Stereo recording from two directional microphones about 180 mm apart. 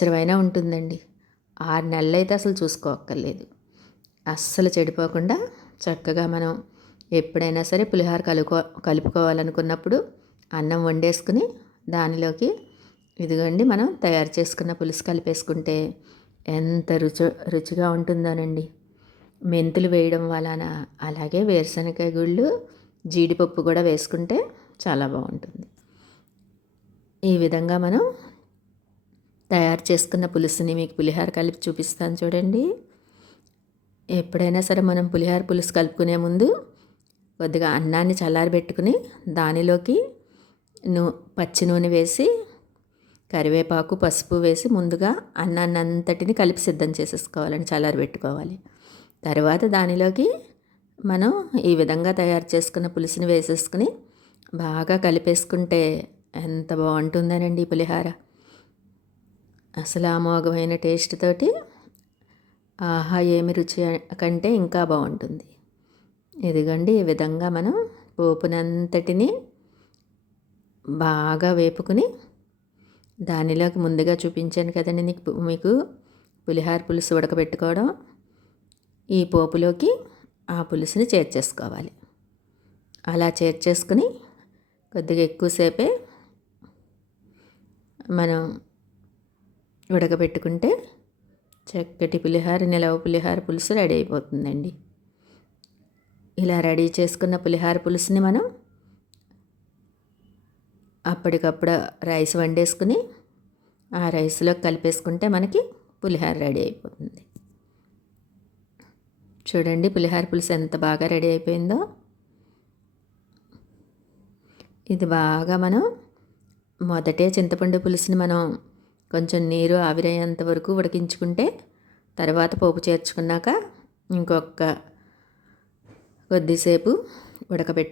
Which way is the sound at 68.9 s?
30° left (ahead or behind).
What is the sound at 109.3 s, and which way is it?
A woman's voice, 30° left (ahead or behind).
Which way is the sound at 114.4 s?
35° left (ahead or behind).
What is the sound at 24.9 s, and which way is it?
Speech, 30° left (ahead or behind).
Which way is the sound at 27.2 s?
35° left (ahead or behind).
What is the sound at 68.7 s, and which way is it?
A woman's voice, 20° left (ahead or behind).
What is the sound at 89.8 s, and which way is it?
A woman's voice, 35° left (ahead or behind).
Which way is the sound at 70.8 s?
30° left (ahead or behind).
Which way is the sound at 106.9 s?
20° left (ahead or behind).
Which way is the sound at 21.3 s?
30° left (ahead or behind).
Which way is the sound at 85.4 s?
35° left (ahead or behind).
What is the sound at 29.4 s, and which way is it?
A woman's voice, 35° left (ahead or behind).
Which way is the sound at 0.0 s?
30° left (ahead or behind).